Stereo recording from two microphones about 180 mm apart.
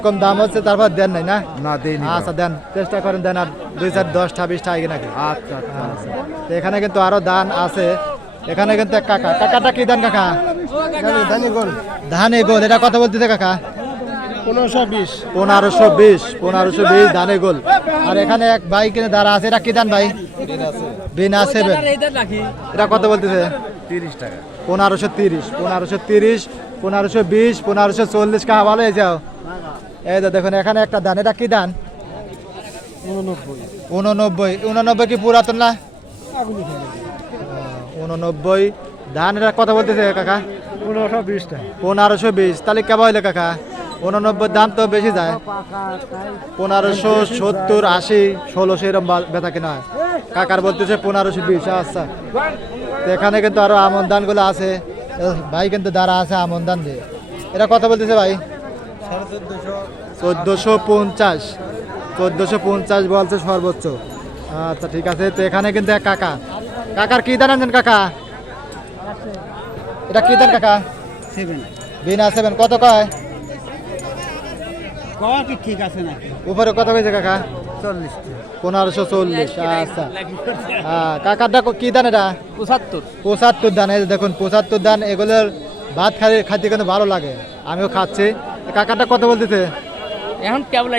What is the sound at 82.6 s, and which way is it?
A man's voice, 20° left (ahead or behind).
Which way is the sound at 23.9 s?
10° left (ahead or behind).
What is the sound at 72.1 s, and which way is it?
A man's voice, centre (ahead or behind).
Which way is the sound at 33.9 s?
Centre (ahead or behind).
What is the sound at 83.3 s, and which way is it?
A man's voice, 5° left (ahead or behind).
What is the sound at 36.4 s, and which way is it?
Speech, 45° left (ahead or behind).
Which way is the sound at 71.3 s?
35° left (ahead or behind).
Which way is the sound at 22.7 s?
5° left (ahead or behind).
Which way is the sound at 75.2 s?
45° left (ahead or behind).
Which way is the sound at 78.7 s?
Centre (ahead or behind).